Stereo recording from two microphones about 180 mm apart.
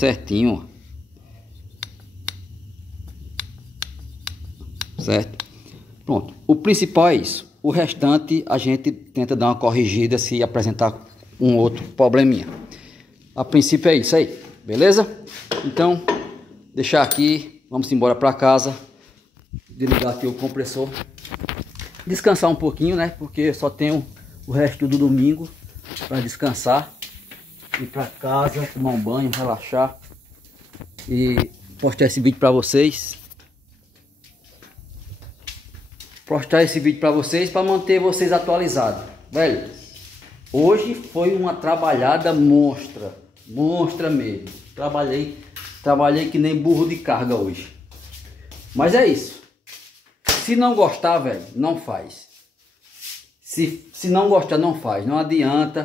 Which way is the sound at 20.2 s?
10° right (ahead or behind).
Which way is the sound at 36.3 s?
10° right (ahead or behind).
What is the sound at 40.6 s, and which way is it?
Speech, 10° right (ahead or behind).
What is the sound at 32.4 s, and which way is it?
Speech, 10° right (ahead or behind).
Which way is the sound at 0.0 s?
5° right (ahead or behind).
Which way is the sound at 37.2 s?
5° right (ahead or behind).